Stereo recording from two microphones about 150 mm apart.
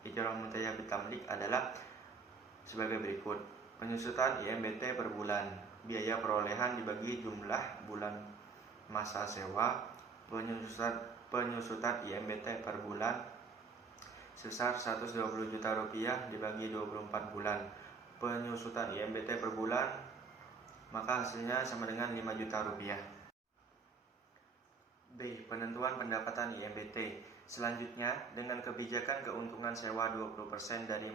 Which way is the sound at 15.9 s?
20° left (ahead or behind).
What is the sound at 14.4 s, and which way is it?
A man's voice, 20° left (ahead or behind).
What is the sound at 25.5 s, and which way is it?
A man's voice, 20° left (ahead or behind).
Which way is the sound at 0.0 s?
20° left (ahead or behind).